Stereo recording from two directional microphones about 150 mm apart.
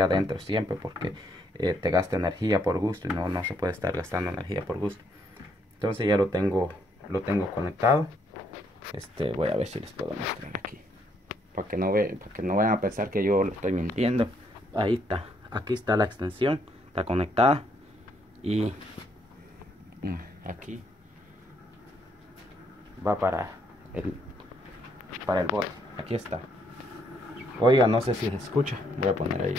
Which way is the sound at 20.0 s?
75° right (ahead or behind).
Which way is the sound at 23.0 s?
15° right (ahead or behind).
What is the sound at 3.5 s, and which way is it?
Speech, 20° right (ahead or behind).